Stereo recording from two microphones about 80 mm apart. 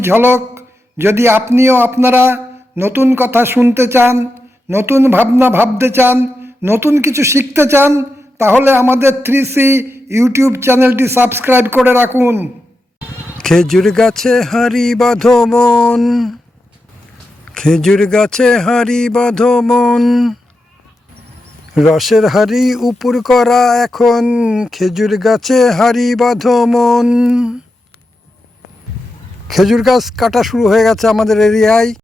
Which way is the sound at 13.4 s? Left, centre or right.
Centre.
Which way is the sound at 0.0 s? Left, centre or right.
Right.